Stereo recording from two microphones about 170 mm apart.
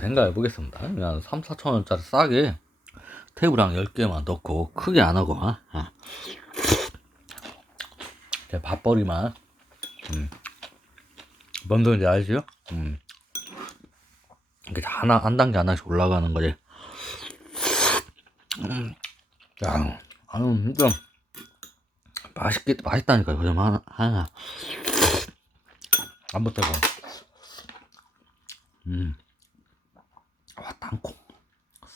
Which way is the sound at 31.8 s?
15° left (ahead or behind).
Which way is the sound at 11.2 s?
Centre (ahead or behind).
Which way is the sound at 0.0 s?
10° left (ahead or behind).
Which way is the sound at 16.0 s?
5° right (ahead or behind).